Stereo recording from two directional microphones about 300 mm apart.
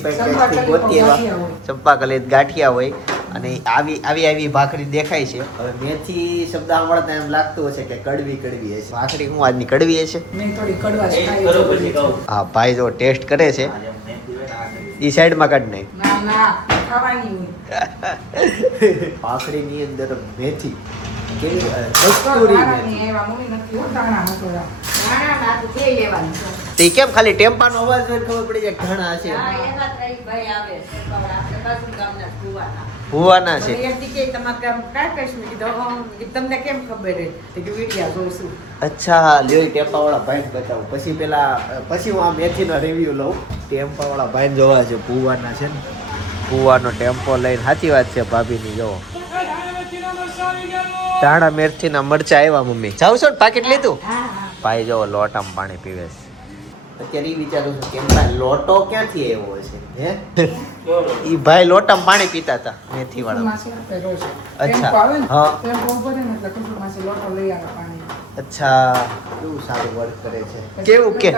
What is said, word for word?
પેકેટથી ગોતી એવા ચંપાકલી ગાંઠિયા હોય અને આવી આવી આવી ભાખરી દેખાય છે. હવે મેથી શબ્દ સાંભળતા એમ લાગતું હશે કે કડવી કડવી હશે. ભાખરી હું આજની કડવી હશે. હા ભાઈ જો ટેસ્ટ કરે છે. ઈ સાઈડ માં કાઢ નહીં. ના ના ખાવાની હોય. ભાખરી ની અંદર મેથી કેવી કસ્તુરી મેથી એવા મૂવી નથી ઓટાણા હતોરા. નાના નાતું કે લેવાનું છે. તે કેમ ખાલી ટેમ્પાનો અવાજ જોઈને ખબર પડી જાય ઘણા છે. હા એકા ત્રણ ભાઈ આવે છે પણ આપણે બાજુ ગામના ભુવાના ભુવાના છે. એ કે તમાર ગામ કાકશ મે કીધું તમને કેમ ખબર છે કે વિડિયા જોઉં. અચ્છા લ્યો ટેમ્પા વાળા ભાઈ બતાવો પછી પેલા પછી હું આ મેથીનો રિવ્યુ લઉં. ટેમ્પા વાળા ભાઈ જોવા છે ભુવાના છે ને. ભુવાનો ટેમ્પો લઈને સાચી વાત છે ભાભીની. જો ધાણા મેથીના મરચા આવ્યા મમ્મી. જાવ છો ને પાકેટ લીધું. ભાઈ જો લોટામાં પાણી પીવે છે. અત્યારે એ વિચારું છું કેમ ભાઈ લોટો ક્યાંથી આવ્યો છે હે. ઈ ભાઈ લોટામાં પાણી પીતા હતા મેથી વાળા. અચ્છા હા અચ્છા કેવું સારું વર્ક કરે છે. કેવું કે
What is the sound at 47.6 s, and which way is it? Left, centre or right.
Speech, centre.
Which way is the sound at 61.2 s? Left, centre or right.
Centre.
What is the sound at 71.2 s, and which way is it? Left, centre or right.
Speech, centre.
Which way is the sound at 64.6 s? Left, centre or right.
Centre.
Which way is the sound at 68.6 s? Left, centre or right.
Centre.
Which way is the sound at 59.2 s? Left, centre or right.
Centre.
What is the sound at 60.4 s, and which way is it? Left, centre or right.
Speech, centre.